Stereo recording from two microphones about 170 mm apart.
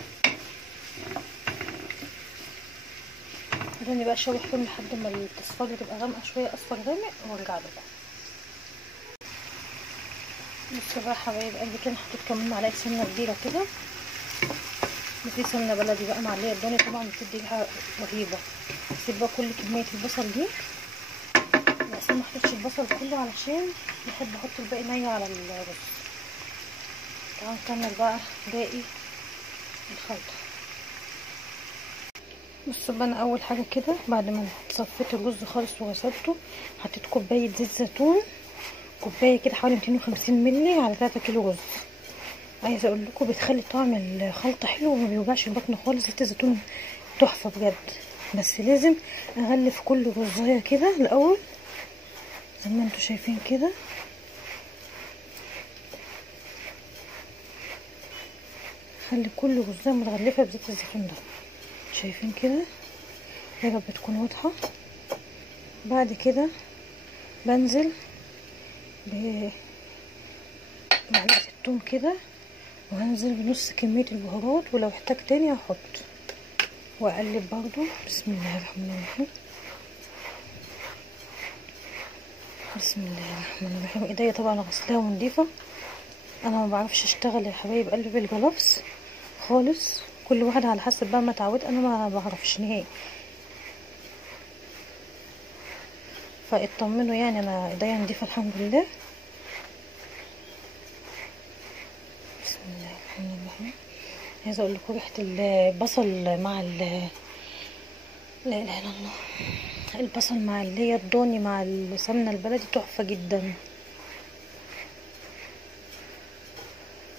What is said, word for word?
خليني بقى اشوح فيهم لحد ما التصفايه تبقى غامقه شويه، اصفر غامق، وارجع لكم. بصوا بقى يا حبايب قلبي كده حطيت كمان معلقه سمنه كبيره كده، وفي سمنه بلدي بقى معليه الدنيا طبعا بتدي ريحه رهيبه. هسيب بقى كل كميه البصل دي، بس ما حطيتش البصل كله علشان بحب احط الباقي ني على الرز. تعالوا نكمل بقى باقي الخلطه. بصوا بقى انا اول حاجه كده بعد ما صفيت الرز خالص وغسلته، حطيت كوبايه زيت زيتون، كوبايه كده حوالي مئتين وخمسين مللي على ثلاثة كيلو رز. عايزه اقول لكم بتخلي طعم الخلطه حلو وما بيوجعش البطن خالص. زيت الزيتون تحفه بجد، بس لازم اغلف كل رزايه كده الاول زي ما انتم شايفين كده. خلي كل رزايه متغلفه بزيت الزيتون ده، شايفين كده؟ يا رب تكون واضحه. بعد كده بنزل بمعلقه الثوم كده، وهنزل بنص كميه البهارات، ولو احتاج تاني هحط، واقلب برضو. بسم الله الرحمن الرحيم، بسم الله الرحمن الرحيم. ايديا طبعا غسلاها ونضيفه، انا ما بعرفش اشتغل يا حبايب قلبي بالجلافز خالص، كل واحد على حسب بقى ما اتعود، انا ما بعرفش نهائي، فاطمنوا يعني انا ايديا نضيفه الحمد لله. بسم الله الرحمن الرحيم. عايزه اقول لكم ريحه البصل مع ال لا اله الا الله، البصل مع اللي هي الضاني مع السمنه البلدي تحفه جدا.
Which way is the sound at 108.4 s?
Centre (ahead or behind).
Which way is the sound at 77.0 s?
10° left (ahead or behind).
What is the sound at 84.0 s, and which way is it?
Speech, 5° left (ahead or behind).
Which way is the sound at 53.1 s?
15° left (ahead or behind).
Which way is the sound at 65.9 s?
15° left (ahead or behind).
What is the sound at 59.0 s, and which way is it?
Speech, 15° left (ahead or behind).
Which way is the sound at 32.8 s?
10° left (ahead or behind).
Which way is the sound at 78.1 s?
60° left (ahead or behind).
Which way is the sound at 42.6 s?
5° left (ahead or behind).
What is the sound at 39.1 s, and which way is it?
Speech, 10° left (ahead or behind).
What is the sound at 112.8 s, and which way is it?
Speech, 5° left (ahead or behind).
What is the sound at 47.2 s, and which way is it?
Speech, 15° left (ahead or behind).